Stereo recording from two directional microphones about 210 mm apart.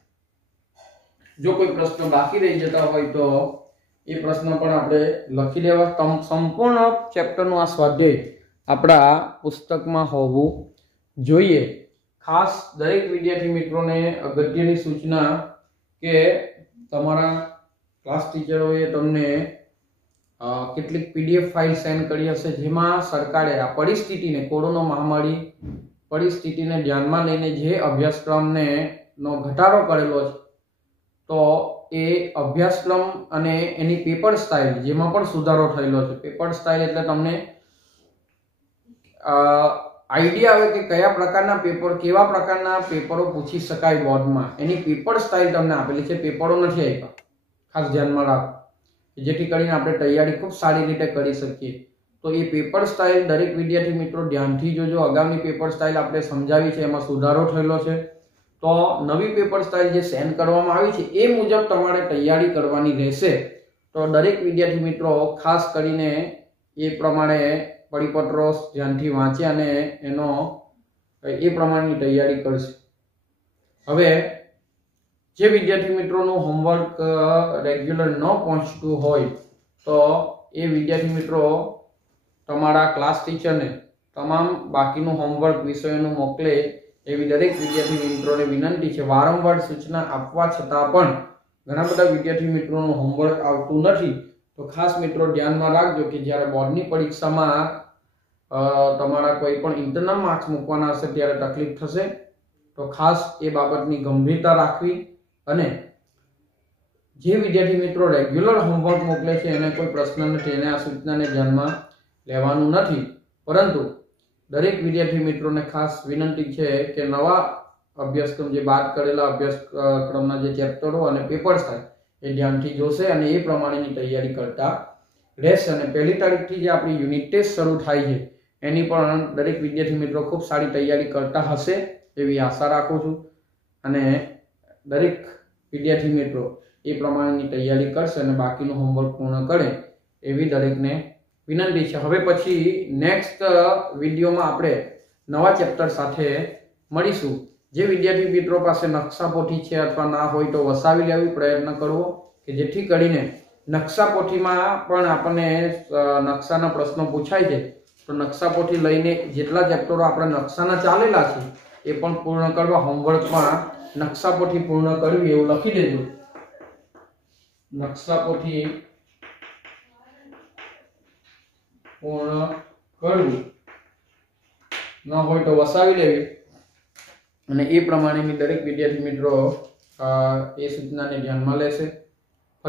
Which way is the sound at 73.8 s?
20° right (ahead or behind).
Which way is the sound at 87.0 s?
5° right (ahead or behind).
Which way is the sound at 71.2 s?
15° right (ahead or behind).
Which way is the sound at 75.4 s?
5° right (ahead or behind).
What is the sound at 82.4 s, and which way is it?
Speech, centre (ahead or behind).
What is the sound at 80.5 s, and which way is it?
Speech, 10° right (ahead or behind).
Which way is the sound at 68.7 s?
10° right (ahead or behind).